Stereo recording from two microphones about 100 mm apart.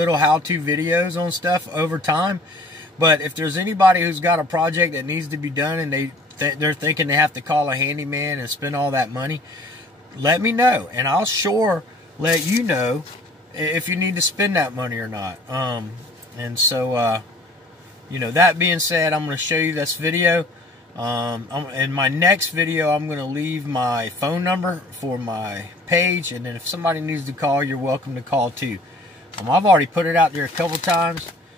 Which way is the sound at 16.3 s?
30° right (ahead or behind).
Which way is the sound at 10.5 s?
20° right (ahead or behind).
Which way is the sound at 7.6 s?
30° right (ahead or behind).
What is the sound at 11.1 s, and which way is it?
Speech, 35° right (ahead or behind).